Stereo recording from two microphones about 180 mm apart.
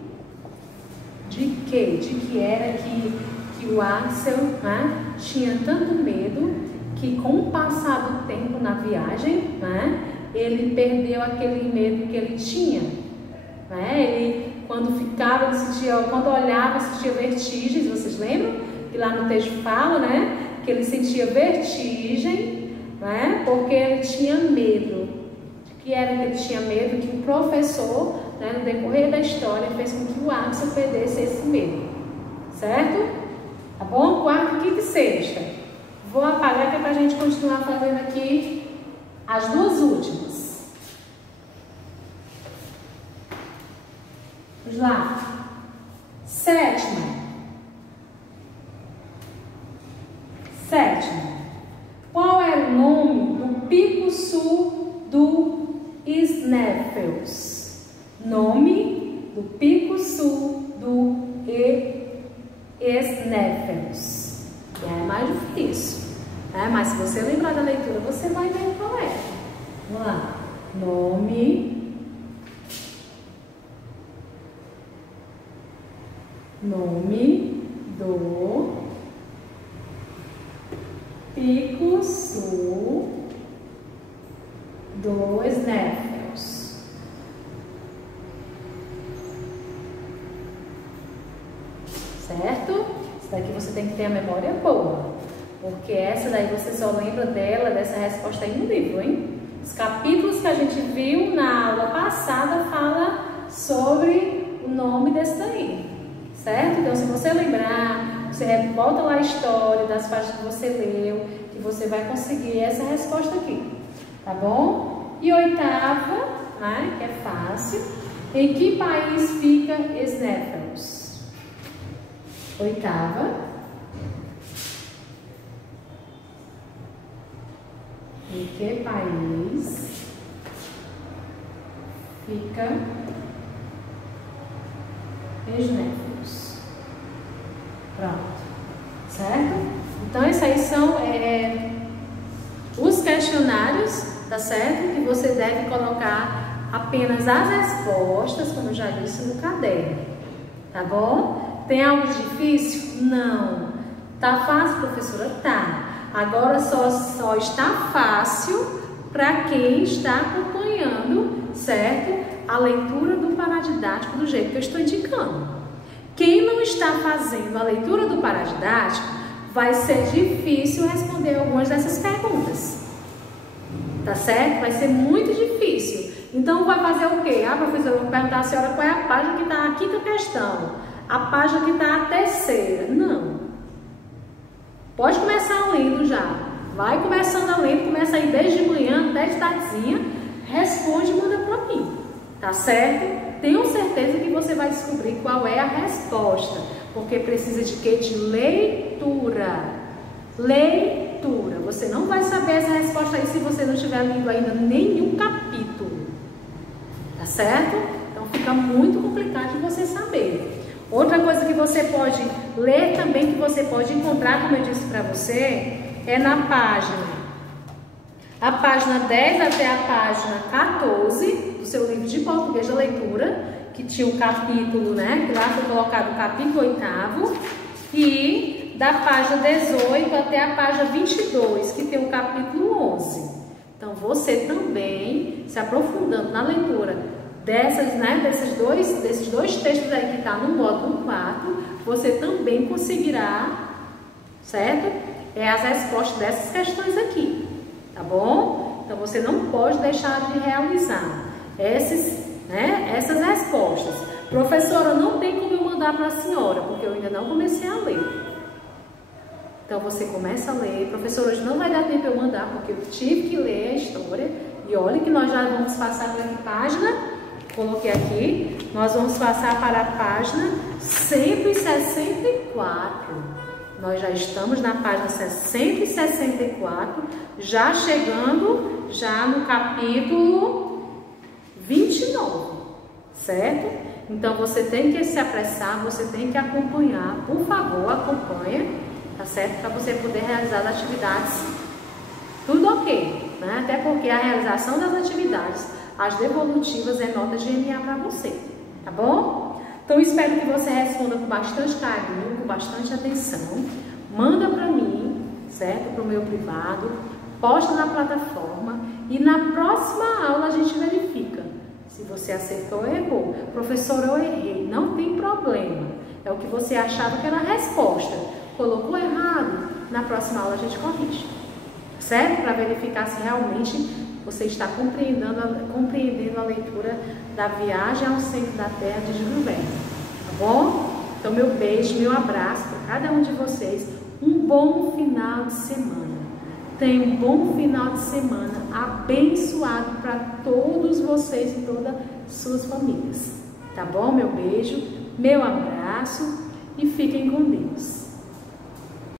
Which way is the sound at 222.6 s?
5° left (ahead or behind).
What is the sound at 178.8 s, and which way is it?
A woman's voice, 5° left (ahead or behind).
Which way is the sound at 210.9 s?
10° left (ahead or behind).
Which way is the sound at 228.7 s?
5° left (ahead or behind).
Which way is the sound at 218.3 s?
5° left (ahead or behind).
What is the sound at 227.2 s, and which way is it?
A woman's voice, 5° left (ahead or behind).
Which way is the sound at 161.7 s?
5° left (ahead or behind).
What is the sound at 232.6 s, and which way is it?
Speech, 5° left (ahead or behind).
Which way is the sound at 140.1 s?
Centre (ahead or behind).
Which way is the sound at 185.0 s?
5° left (ahead or behind).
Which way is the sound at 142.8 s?
Centre (ahead or behind).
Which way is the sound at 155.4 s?
5° right (ahead or behind).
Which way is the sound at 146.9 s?
10° right (ahead or behind).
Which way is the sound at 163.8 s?
Centre (ahead or behind).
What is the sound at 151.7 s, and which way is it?
A woman's voice, 5° right (ahead or behind).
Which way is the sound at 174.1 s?
5° left (ahead or behind).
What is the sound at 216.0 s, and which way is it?
A woman's voice, 5° left (ahead or behind).